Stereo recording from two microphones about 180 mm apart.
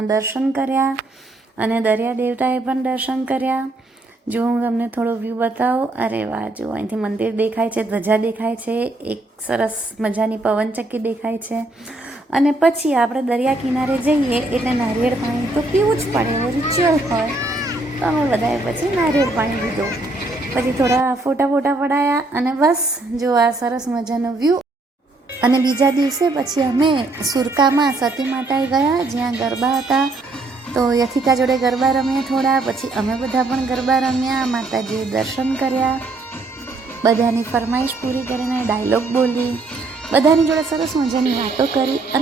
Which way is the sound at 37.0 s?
15° right (ahead or behind).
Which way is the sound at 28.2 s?
10° right (ahead or behind).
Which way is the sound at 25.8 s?
20° right (ahead or behind).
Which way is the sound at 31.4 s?
Centre (ahead or behind).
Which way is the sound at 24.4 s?
25° right (ahead or behind).